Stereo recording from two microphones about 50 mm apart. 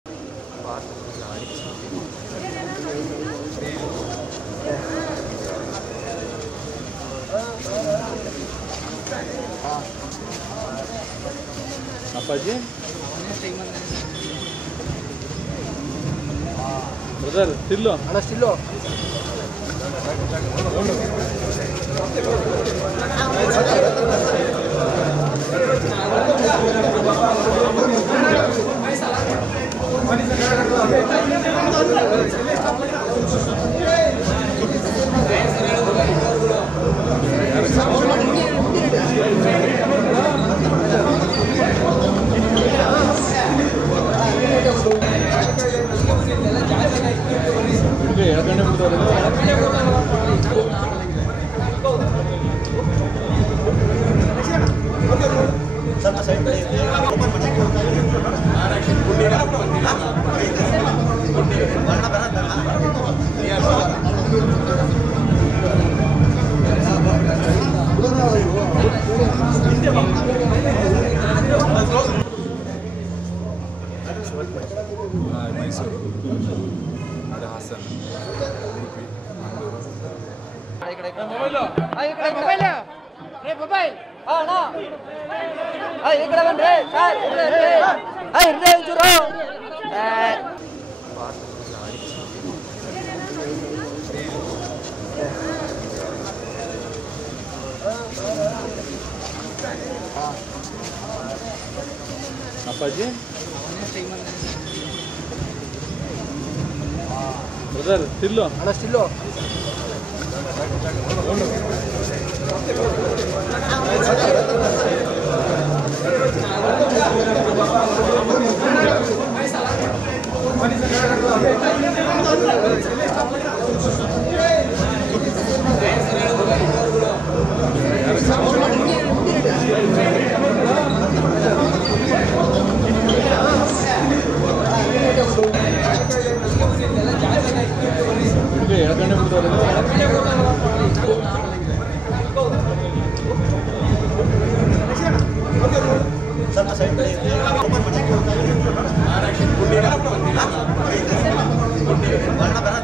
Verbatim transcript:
Apa aja? Brother, stillo. Ada stillo. Mysore, ada Hassan, mobile, ayo mobile, re mobile, ah na, ayo ikut kan re, sir, re, ayo re juro, eh, apa aja? Brother, stillo. Ada stillo. Sama saya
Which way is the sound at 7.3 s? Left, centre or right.
Left.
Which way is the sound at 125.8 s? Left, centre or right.
Left.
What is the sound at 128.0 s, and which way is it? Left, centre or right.
Chatter, left.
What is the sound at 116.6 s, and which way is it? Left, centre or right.
Chatter, left.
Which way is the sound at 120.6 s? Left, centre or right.
Left.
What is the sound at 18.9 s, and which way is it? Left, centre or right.
Vehicle, left.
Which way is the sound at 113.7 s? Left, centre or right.
Left.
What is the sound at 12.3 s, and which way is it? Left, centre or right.
Speech, left.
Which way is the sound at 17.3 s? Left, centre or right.
Centre.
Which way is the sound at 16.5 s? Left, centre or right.
Left.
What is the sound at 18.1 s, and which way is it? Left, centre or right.
Speech, left.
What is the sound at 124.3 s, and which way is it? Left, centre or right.
Music, left.